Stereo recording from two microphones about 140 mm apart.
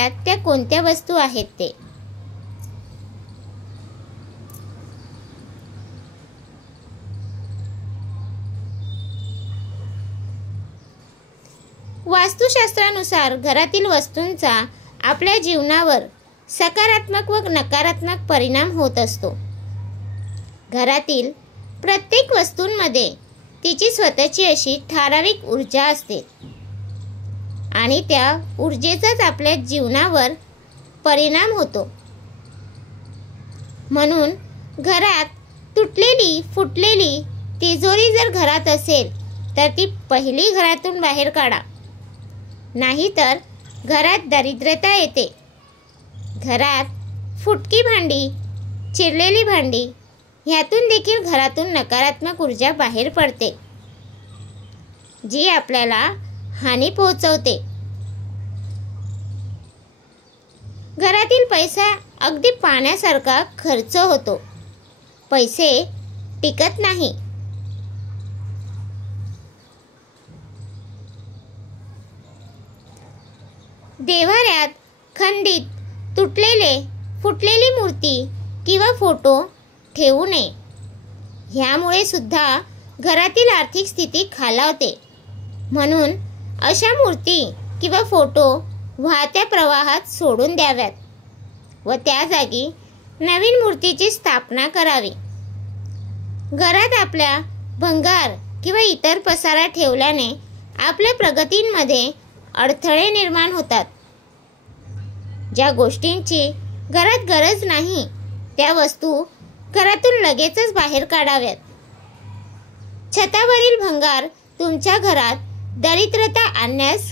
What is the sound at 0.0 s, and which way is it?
A woman's voice, 50° left (ahead or behind).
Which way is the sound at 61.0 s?
55° left (ahead or behind).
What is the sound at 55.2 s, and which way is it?
A woman's voice, 55° left (ahead or behind).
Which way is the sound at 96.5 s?
55° left (ahead or behind).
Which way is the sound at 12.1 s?
50° left (ahead or behind).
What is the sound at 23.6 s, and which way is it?
A woman's voice, 50° left (ahead or behind).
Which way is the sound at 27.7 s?
55° left (ahead or behind).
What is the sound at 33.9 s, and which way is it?
A child's voice, 45° left (ahead or behind).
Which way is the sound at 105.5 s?
55° left (ahead or behind).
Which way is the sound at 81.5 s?
55° left (ahead or behind).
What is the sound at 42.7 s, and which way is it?
A woman's voice, 55° left (ahead or behind).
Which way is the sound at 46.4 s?
55° left (ahead or behind).